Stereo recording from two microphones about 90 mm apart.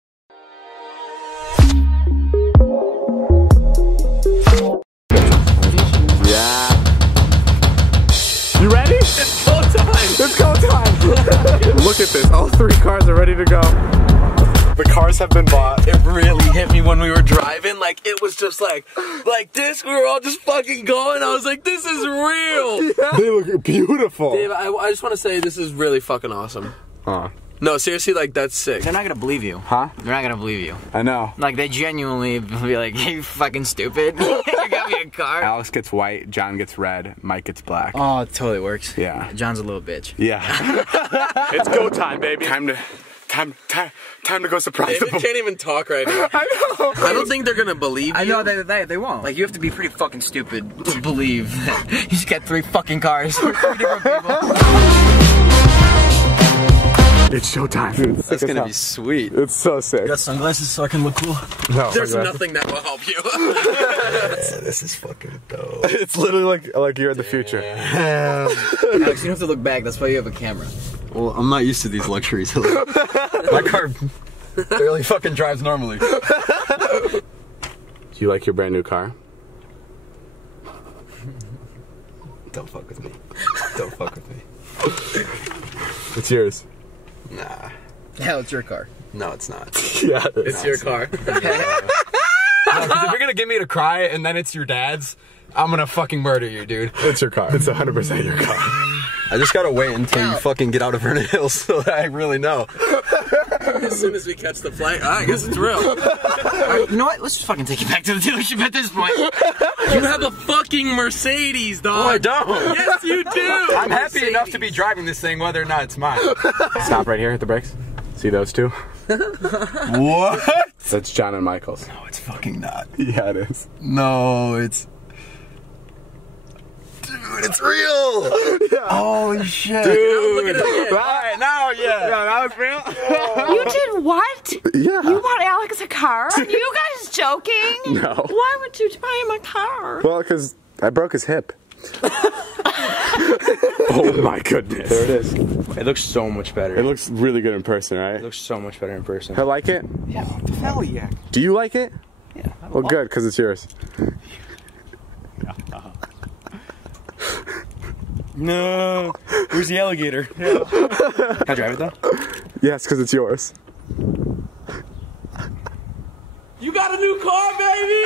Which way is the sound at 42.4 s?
20° left (ahead or behind).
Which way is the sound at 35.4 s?
55° left (ahead or behind).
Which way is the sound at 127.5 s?
15° right (ahead or behind).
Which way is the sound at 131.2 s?
5° right (ahead or behind).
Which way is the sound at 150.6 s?
25° right (ahead or behind).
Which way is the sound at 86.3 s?
65° right (ahead or behind).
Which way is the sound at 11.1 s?
65° left (ahead or behind).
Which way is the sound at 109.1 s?
85° right.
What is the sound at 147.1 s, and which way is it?
Speech, 50° right (ahead or behind).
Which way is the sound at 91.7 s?
5° right (ahead or behind).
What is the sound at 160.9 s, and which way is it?
Speech, 30° right (ahead or behind).